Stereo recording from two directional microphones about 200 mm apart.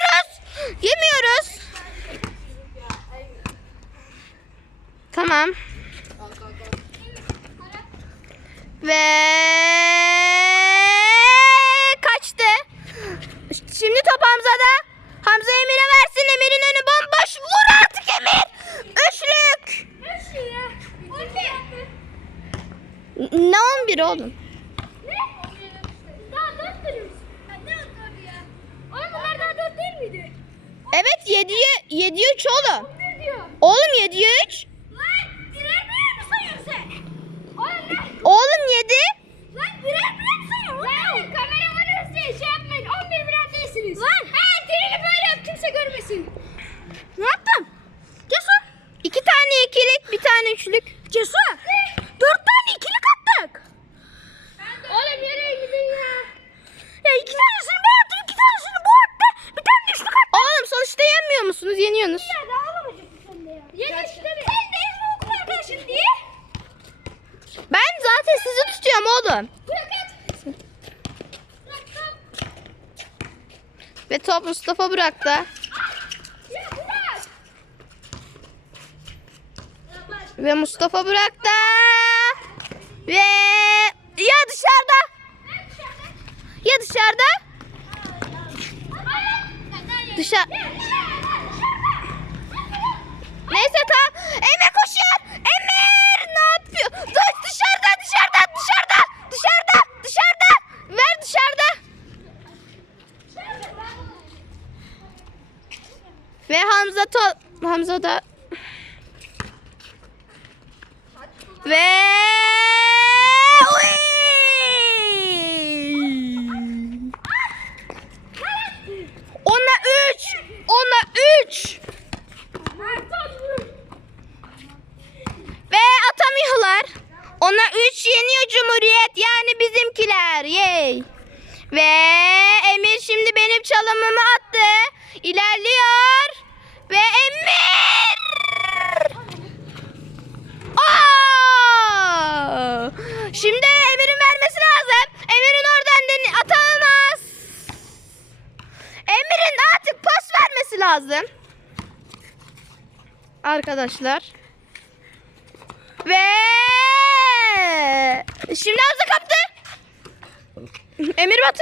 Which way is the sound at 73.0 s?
30° left (ahead or behind).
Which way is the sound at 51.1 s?
10° right (ahead or behind).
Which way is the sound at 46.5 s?
5° right (ahead or behind).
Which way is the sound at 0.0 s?
Centre (ahead or behind).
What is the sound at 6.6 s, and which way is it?
Basketball bounce, 5° left (ahead or behind).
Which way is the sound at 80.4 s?
Centre (ahead or behind).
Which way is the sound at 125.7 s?
5° right (ahead or behind).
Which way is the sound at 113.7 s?
15° right (ahead or behind).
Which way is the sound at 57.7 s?
20° right (ahead or behind).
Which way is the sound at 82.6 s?
10° left (ahead or behind).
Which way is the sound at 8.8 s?
Centre (ahead or behind).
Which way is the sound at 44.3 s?
25° left (ahead or behind).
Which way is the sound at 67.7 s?
Centre (ahead or behind).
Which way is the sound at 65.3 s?
35° right (ahead or behind).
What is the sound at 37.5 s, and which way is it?
Roaring cats, 10° left (ahead or behind).